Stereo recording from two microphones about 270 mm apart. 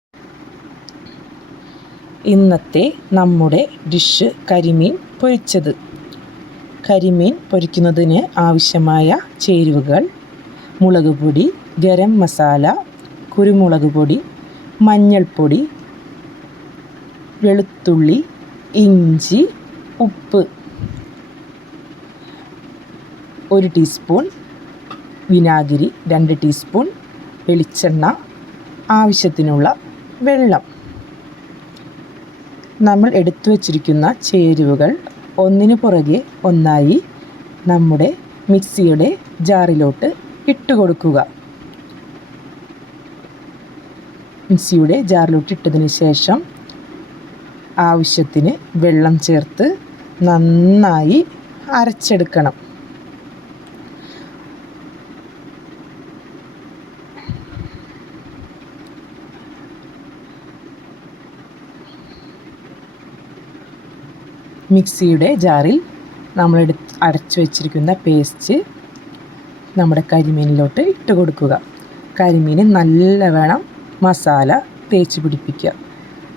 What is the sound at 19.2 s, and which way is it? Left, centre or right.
Speech, centre.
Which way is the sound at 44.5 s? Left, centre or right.
Centre.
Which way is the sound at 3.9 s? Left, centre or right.
Centre.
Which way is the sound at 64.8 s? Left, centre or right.
Centre.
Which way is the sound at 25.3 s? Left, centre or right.
Centre.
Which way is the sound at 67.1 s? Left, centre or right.
Centre.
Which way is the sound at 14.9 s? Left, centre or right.
Centre.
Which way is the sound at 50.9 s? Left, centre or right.
Centre.